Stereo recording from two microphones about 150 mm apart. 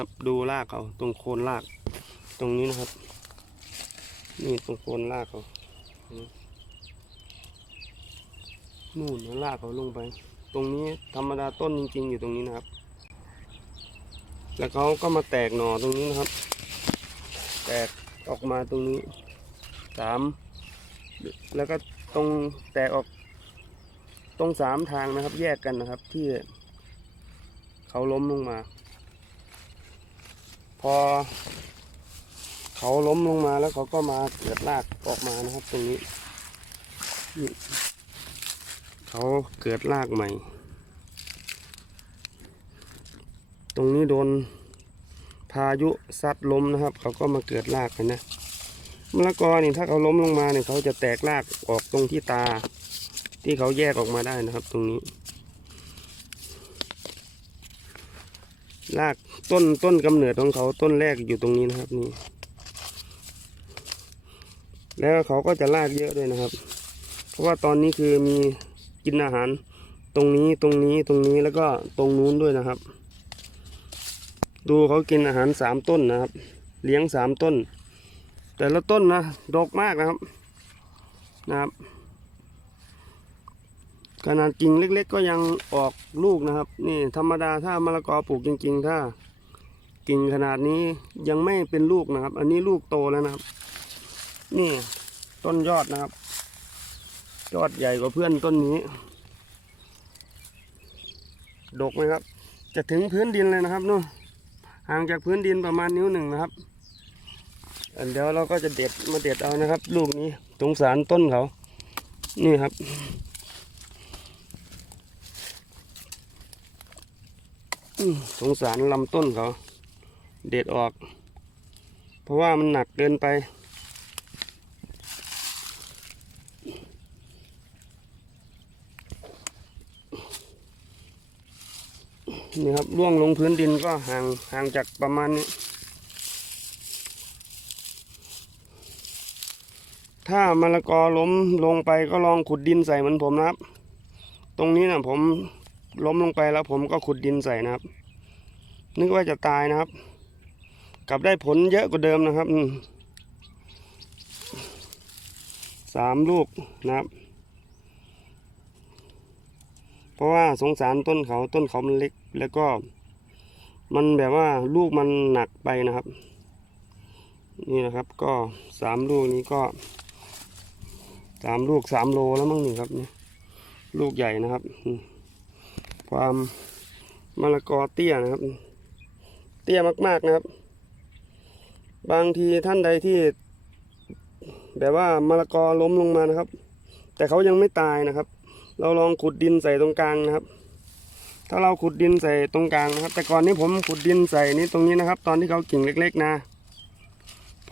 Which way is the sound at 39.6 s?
5° right (ahead or behind).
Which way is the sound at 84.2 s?
25° right (ahead or behind).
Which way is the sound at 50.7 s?
20° right (ahead or behind).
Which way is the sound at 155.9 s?
15° right (ahead or behind).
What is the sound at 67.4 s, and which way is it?
Speech, 10° right (ahead or behind).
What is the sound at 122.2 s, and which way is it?
Speech, 5° right (ahead or behind).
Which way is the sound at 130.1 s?
35° right (ahead or behind).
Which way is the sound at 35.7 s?
45° right (ahead or behind).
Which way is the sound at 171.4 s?
Centre (ahead or behind).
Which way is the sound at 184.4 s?
15° right (ahead or behind).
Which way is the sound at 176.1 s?
20° right (ahead or behind).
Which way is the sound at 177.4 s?
10° right (ahead or behind).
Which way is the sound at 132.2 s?
35° right (ahead or behind).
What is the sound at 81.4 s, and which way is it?
Speech, 20° right (ahead or behind).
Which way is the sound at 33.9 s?
30° right (ahead or behind).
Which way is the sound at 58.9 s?
Centre (ahead or behind).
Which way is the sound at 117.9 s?
15° right (ahead or behind).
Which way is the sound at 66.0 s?
15° right (ahead or behind).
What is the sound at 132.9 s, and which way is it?
Speech, 25° right (ahead or behind).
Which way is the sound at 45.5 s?
5° right (ahead or behind).